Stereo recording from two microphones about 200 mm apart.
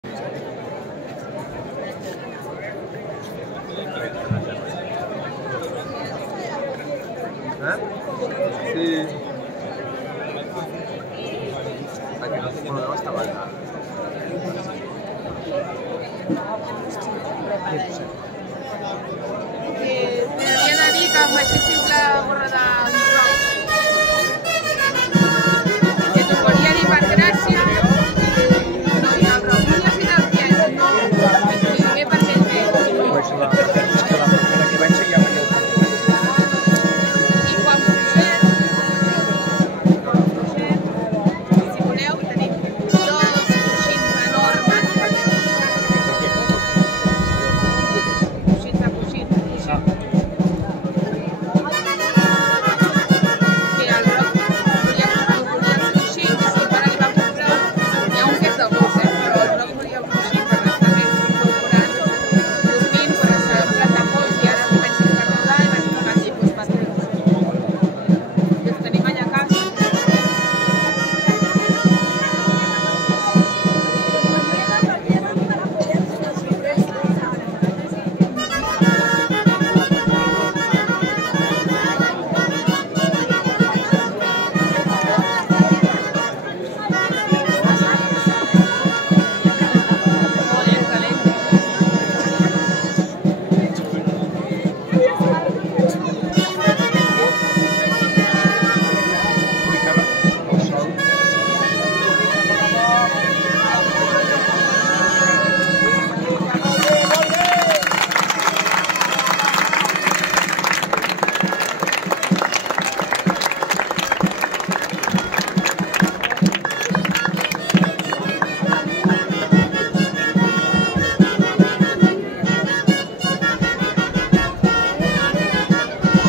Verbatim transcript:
Sí. Aquí no sé cómo no está mal. Que t'havia de dir que baixessis la gorra de Nicolau. Que t'ho volia dir per gràcia. No hi ha prou. No necessita el piano. Què per què el ve? Pues la verdad es que la primera que vaig ja me llevo. I quan posem, si voleu, tenim dos coixins enormes. Coixins de coixins.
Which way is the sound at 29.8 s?
55° right (ahead or behind).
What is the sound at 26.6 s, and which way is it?
Music, 50° right (ahead or behind).